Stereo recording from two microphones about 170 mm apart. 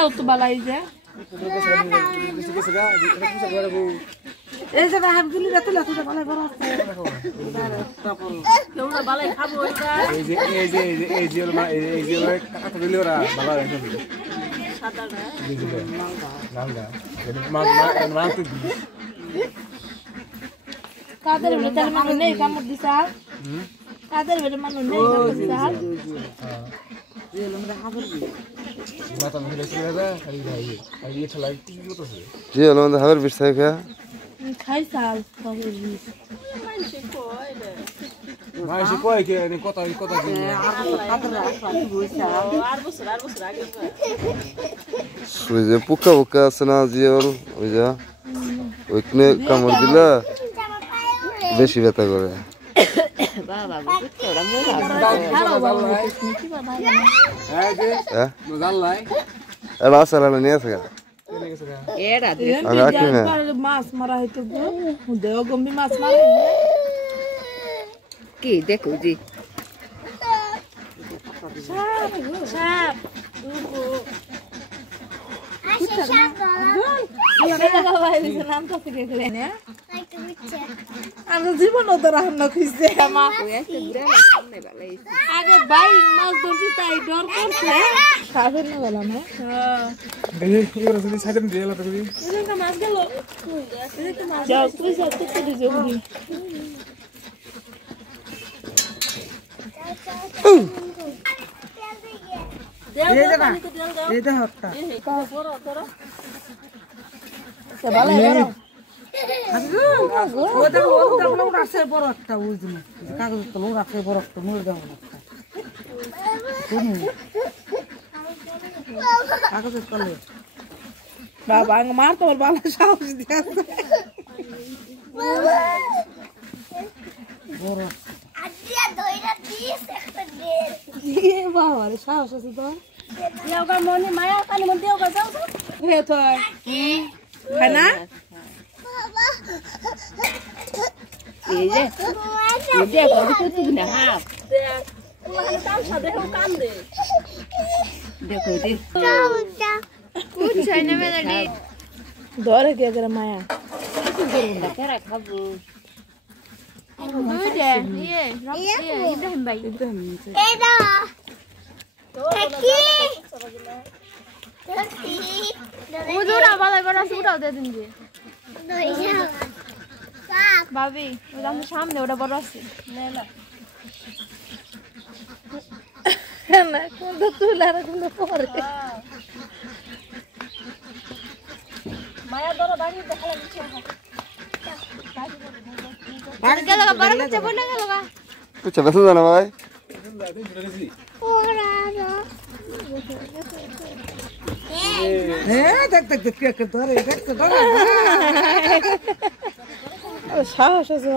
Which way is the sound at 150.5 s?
45° left (ahead or behind).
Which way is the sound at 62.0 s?
65° left (ahead or behind).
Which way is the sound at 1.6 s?
65° left (ahead or behind).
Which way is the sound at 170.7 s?
30° left (ahead or behind).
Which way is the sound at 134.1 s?
15° left (ahead or behind).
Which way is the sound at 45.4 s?
15° left (ahead or behind).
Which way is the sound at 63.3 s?
40° right (ahead or behind).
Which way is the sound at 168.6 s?
90° left.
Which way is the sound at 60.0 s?
20° left (ahead or behind).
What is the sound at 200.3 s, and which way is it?
Speech, 25° right (ahead or behind).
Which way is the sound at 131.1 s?
65° right (ahead or behind).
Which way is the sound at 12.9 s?
20° left (ahead or behind).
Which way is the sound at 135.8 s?
65° right (ahead or behind).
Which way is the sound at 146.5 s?
25° left (ahead or behind).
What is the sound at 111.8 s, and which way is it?
Speech, 65° left (ahead or behind).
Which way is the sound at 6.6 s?
60° left (ahead or behind).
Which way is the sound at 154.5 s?
50° left (ahead or behind).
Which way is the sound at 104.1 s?
80° left.